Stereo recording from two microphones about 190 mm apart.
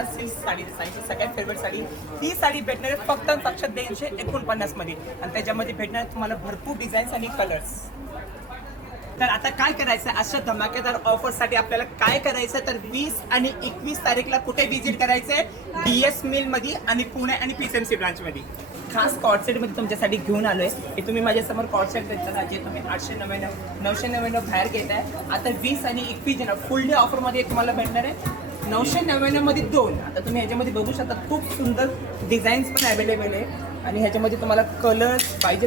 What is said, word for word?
Silk sari साडीची सगळ्यात favourite sari ही साडी भेटणार आहे फक्त फक्त दोनशे एकोणपन्नास मध्ये आणि त्याच्यामध्ये भेटणार तुम्हाला भरपूर डिझाईन्स आणि कलर्स. तर आता काय करायचं अशा धमाकेदार ऑफरसाठी आपल्याला काय करायचं तर वीस आणि एकवीस तारीखला कुठे व्हिजिट करायचंय डीएस मिल मध्ये आणि पुणे आणि पीसीएमसी ब्रांच मध्ये. खास कॉर्ड सेट मध्ये तुमच्यासाठी घेऊन आलोय हे तुम्ही माझ्यासमोर कॉर्ड सेट घेतला जे तुम्ही आठशे नव्याण्णव नऊशे नव्याण्णव बाहेर घेताय आता वीस आणि एकवीस जण फुल डे ऑफर मध्ये तुम्हाला भेटणार आहे नऊशे नव्याण्णव मध्ये दोन. आता तुम्ही ह्याच्यामध्ये बघू शकता खूप सुंदर डिझाईन्स पण अवेलेबल आहे आणि ह्याच्यामध्ये तुम्हाला कलर्स पाहिजे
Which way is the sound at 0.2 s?
25° left (ahead or behind).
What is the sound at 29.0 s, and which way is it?
A woman's voice, 10° left (ahead or behind).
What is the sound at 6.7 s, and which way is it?
A woman's voice, 25° left (ahead or behind).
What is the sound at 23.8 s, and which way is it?
A woman's voice, 15° left (ahead or behind).